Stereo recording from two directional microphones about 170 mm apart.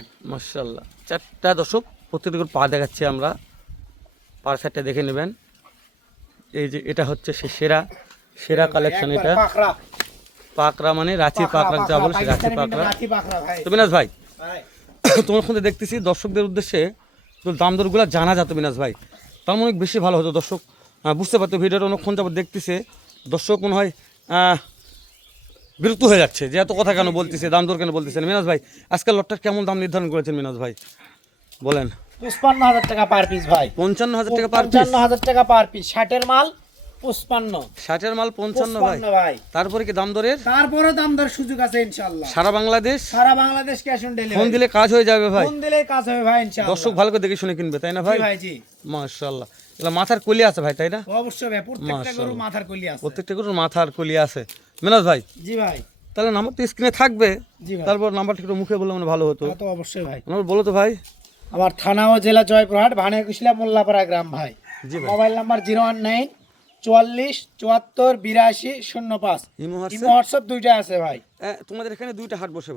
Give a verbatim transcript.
মাশাআল্লাহ চারটা দর্শক প্রত্যেকটা পা দেখাচ্ছি আমরা, পার সাইডটা দেখে নেবেন। এই যে এটা হচ্ছে সে সেরা সেরা কালেকশন, এটা পাকড়া মানে রাঁচির পাকড়া যা বলে সে রাঁচির পাকড়া। তো বিনাশ ভাই তোমার ফোনে দেখতেছি দর্শকদের উদ্দেশ্যে তো দাম দরগুলো জানা যেত বিনাশ ভাই, তার অনেক বেশি ভালো হতো, দর্শক বুঝতে পারতো ভিডিওটা অনেকক্ষণ যাবত দেখতেছে, দর্শক মনে হয় বিরক্ত হয়ে যাচ্ছে যে এত কথা কেন বলতেছে, দাম দর কেন বলতেছেন। মিনাজ ভাই আজকাল লটটার কেমন দাম নির্ধারণ করেছেন মিনাজ ভাই বলেন? পঞ্চান্ন হাজার টাকা পার পিস ভাই। পঞ্চান্ন হাজার টাকা পার পিস, পঞ্চান্ন হাজার টাকা পার পিস। ষাটের মাল পঞ্চান্ন, ষাটের মাল পঞ্চান্ন ভাই। তারপরে কি দাম দরের? তারপরে দাম দর সুযোগ আছে ইনশাআল্লাহ। সারা বাংলাদেশ, সারা Bangladesh cash on delivery. Phone দিলে কাজ হয়ে যাবে ভাই, ফোন দিলে কাজ হবে ভাই ইনশাআল্লাহ। দর্শক ভালো করে দেখে শুনে কিনবে তাই না ভাই? জি ভাই জি মাশাআল্লাহ। এলা মাথার কলি আছে ভাই তাই না? অবশ্যই ভাই, প্রত্যেকটা গরুর মাথার কলি আছে, প্রত্যেকটা গরুর মাথার কলি আছে। মিনাজ ভাই জি ভাই তাহলে নাম্বার তো স্ক্রিনে থাকবে, তারপর নাম্বারটা একটু মুখে বললে মানে ভালো হতো। তো অবশ্যই ভাই নাম্বার বলো তো ভাই। আমার থানা ও জেলা জয়পুরহাট, ভানিয়াকুশিলা মোল্লাপাড়া গ্রাম ভাই। জি ভাই। Mobile number zero one nine চুয়াল্লিশ চুয়াত্তর বিরাশি শূন্য পাঁচ। ইমো হোয়াটসঅ্যাপ দুইটা আছে ভাই। তোমাদের এখানে দুইটা হাট বসে।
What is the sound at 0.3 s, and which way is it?
Speech, 10° right (ahead or behind).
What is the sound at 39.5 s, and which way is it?
Speech, centre (ahead or behind).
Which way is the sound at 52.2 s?
90° left.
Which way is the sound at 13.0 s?
55° left (ahead or behind).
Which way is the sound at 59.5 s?
55° left (ahead or behind).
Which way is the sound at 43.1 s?
55° left (ahead or behind).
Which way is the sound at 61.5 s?
10° left (ahead or behind).